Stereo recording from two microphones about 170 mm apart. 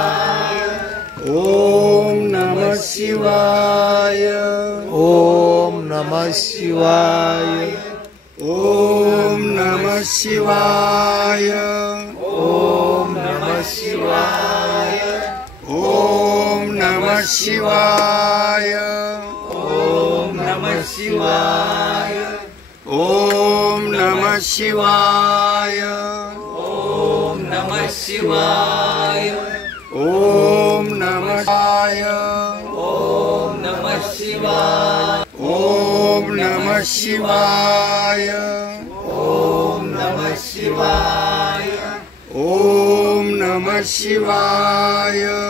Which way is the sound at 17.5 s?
20° right (ahead or behind).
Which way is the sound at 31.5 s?
30° right (ahead or behind).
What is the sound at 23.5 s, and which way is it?
Mantra, 20° right (ahead or behind).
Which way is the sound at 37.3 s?
25° right (ahead or behind).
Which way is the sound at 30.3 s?
10° right (ahead or behind).